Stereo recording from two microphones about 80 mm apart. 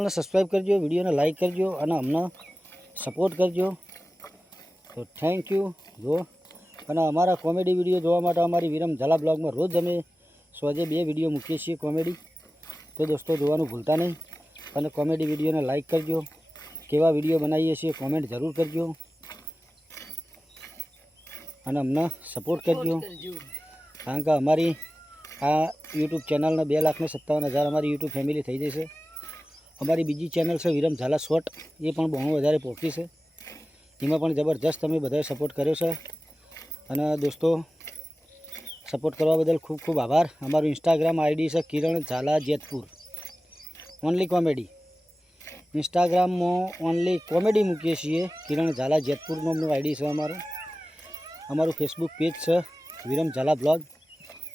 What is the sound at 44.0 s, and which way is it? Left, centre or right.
Speech, centre.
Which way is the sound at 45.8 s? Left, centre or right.
Centre.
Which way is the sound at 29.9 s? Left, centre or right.
Centre.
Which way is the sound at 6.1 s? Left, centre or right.
Left.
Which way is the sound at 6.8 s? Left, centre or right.
Right.